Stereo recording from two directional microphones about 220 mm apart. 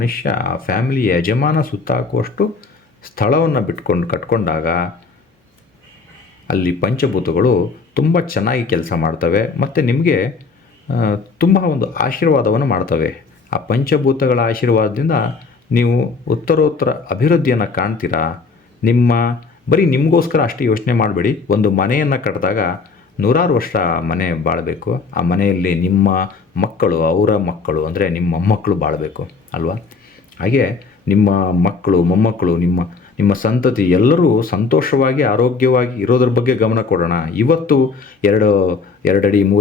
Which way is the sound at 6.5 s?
40° left (ahead or behind).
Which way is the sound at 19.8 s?
40° left (ahead or behind).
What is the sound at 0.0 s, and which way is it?
Speech, 40° left (ahead or behind).